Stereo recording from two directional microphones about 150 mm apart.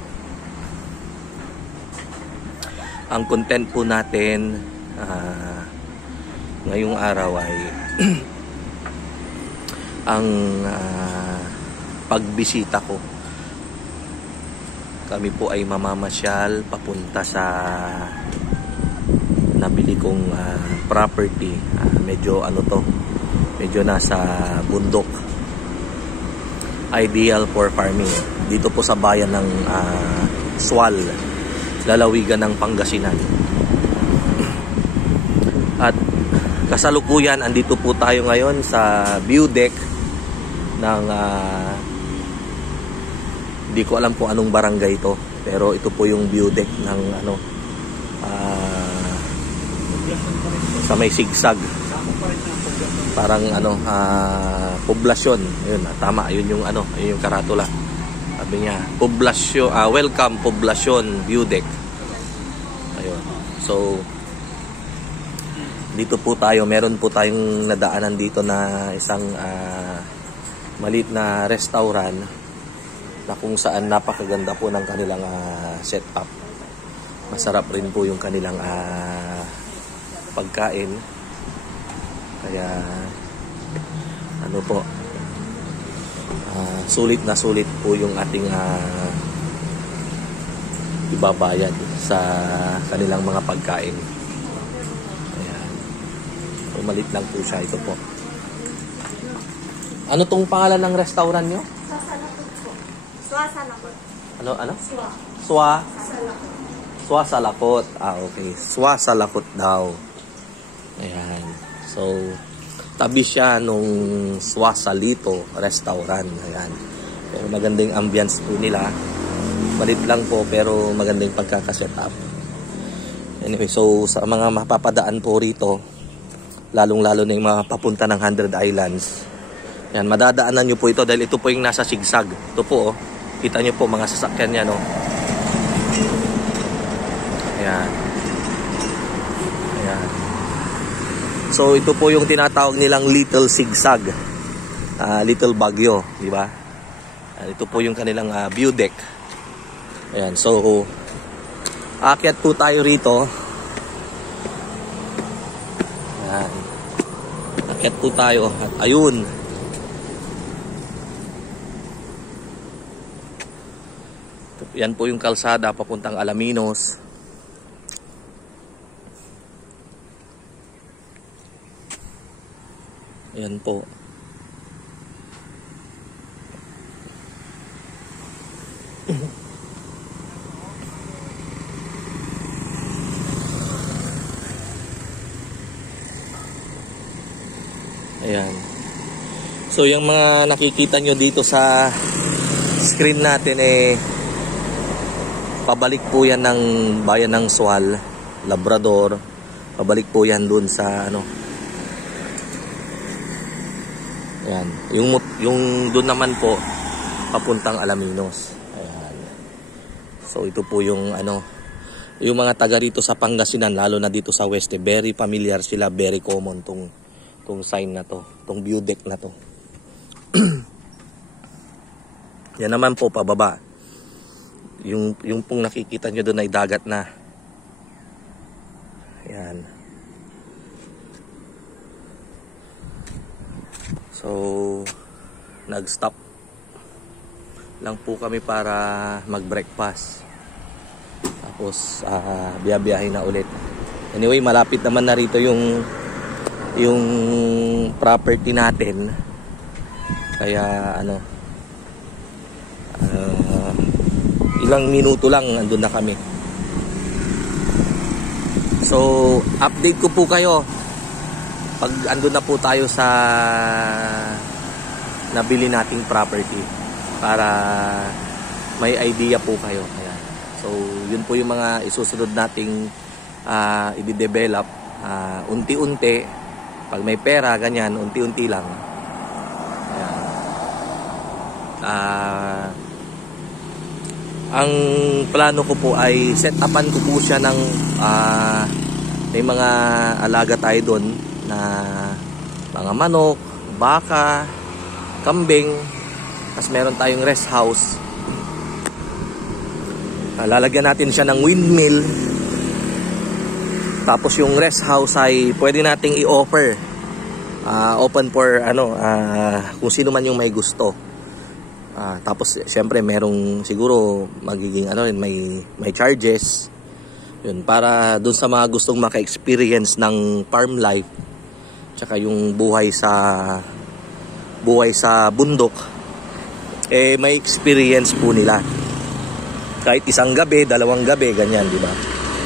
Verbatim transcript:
Ang content po natin uh, ngayong araw ay ang uh, pagbisita ko. Kami po ay mamamasyal papunta sa nabili kong uh, property. Uh, medyo ano to, medyo nasa bundok. Ideal for farming. Dito po sa bayan ng uh, Sual, lalawigan ng Pangasinan. At kasalukuyan, andito po tayo ngayon sa view deck ng uh, hindi ko alam kung anong barangay ito, pero ito po yung view deck ng ano uh, sa may sigsag, parang ano uh, poblasyon. Ayun, tama, ayun yung ano, ayun yung karatula. Sabi niya, poblasyon, uh, welcome poblasyon view deck. Ayun. So dito po tayo, meron po tayong nadaanan dito na isang uh, maliit na restaurant na kung saan napakaganda po ng kanilang uh, setup. Masarap rin po yung kanilang uh, pagkain. Kaya ano po, uh, sulit na sulit po yung ating uh, ibabayad sa kanilang mga pagkain. Ayan. So, malit lang po siya. Ito po. Ano tong pangalan ng restaurant nyo? Swa Salakot. Ano? Ano? Swa. Swa? Salakot. Swa Salakot. Ah, okay. Swa Salakot daw. Ayan. So, tabi siya nung Swa Salito restaurant. Ayan. Pero magandang ambience po nila. Malit lang po pero magandang pagkakaset up. Anyway, so sa mga mapapadaan po rito, lalong-lalo na yung mga papunta ng Hundred Islands, yan, madadaanan nyo po ito dahil ito po yung nasa sigsag. Ito po, oh. Kita nyo po mga sasakyan yan, oh. Ayan. Ayan. So, ito po yung tinatawag nilang Little Sigsag. Uh, Little Baguio, di ba? Uh, ito po yung kanilang uh, view deck. Ayan, so, aakyat po tayo rito. Ayan. Aakyat po tayo. At ayun. Yan po yung kalsada papuntang Alaminos. Ayan po. Ayan. So yung mga nakikita nyo dito sa screen natin eh pabalik po yan ng bayan ng Sual, Labrador. Pabalik po yan dun sa ano. Ayan. Yung, yung dun naman po papuntang Alaminos. Ayan. So ito po yung ano, yung mga taga rito sa Pangasinan, lalo na dito sa West, eh, very familiar sila, very common tong tong sign na to, tong view deck na to. Yan naman po pababa. Yung yung pong nakikita nyo doon ay dagat na. Ayan. So nag-stop lang po kami para mag-breakfast. Tapos uh, biyabiyahin na ulit. Anyway, malapit naman na rito yung yung property natin. Kaya ano, uh, ilang minuto lang andun na kami. So update ko po kayo pag andun na po tayo sa nabili nating property para may idea po kayo. Ayan. So yun po yung mga isusunod nating uh, i-develop uh, unti-unti. Pag may pera, ganyan, unti-unti lang. Ayan. Uh, ang plano ko po ay set upan ko po siya ng uh, may mga alaga tayo doon na mga manok, baka, kambing. Tapos meron tayong rest house. Uh, lalagyan natin siya ng windmill. Tapos yung rest house ay pwede nating i-offer. Uh, open for ano, uh, kung sino man yung may gusto. Uh, tapos syempre merong siguro magiging ano rin, may may charges. Yun, para dun sa mga gustong maka-experience ng farm life. Tsaka yung buhay sa buhay sa bundok eh may experience po nila. Kahit isang gabi, dalawang gabi, ganyan, di ba?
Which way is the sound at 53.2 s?
30° right (ahead or behind).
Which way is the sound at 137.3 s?
5° right (ahead or behind).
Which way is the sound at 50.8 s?
10° right (ahead or behind).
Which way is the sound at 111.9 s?
30° right (ahead or behind).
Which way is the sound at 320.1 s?
45° right (ahead or behind).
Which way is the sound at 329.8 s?
20° right (ahead or behind).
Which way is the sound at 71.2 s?
20° right (ahead or behind).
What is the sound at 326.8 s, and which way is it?
Speech, 25° right (ahead or behind).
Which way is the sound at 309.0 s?
15° left (ahead or behind).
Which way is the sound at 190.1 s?
30° right (ahead or behind).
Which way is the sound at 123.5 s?
35° right (ahead or behind).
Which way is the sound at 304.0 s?
20° right (ahead or behind).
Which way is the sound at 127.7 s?
20° right (ahead or behind).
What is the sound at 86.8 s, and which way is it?
Speech, 25° right (ahead or behind).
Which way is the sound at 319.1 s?
Centre (ahead or behind).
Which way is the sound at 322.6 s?
20° right (ahead or behind).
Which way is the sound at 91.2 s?
30° right (ahead or behind).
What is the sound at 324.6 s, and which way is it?
Speech, 25° right (ahead or behind).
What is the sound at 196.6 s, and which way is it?
Speech, 35° right (ahead or behind).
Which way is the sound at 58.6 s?
Centre (ahead or behind).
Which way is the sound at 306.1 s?
15° right (ahead or behind).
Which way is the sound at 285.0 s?
5° right (ahead or behind).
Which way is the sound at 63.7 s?
10° right (ahead or behind).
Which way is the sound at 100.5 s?
25° right (ahead or behind).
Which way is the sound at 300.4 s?
15° right (ahead or behind).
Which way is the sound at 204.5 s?
30° right (ahead or behind).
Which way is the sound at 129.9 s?
30° right (ahead or behind).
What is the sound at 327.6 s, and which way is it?
Speech, centre (ahead or behind).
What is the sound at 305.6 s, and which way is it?
Speech, 10° left (ahead or behind).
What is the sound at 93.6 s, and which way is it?
Speech, 10° right (ahead or behind).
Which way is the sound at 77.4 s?
25° right (ahead or behind).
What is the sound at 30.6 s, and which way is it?
Speech, 15° right (ahead or behind).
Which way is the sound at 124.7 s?
20° right (ahead or behind).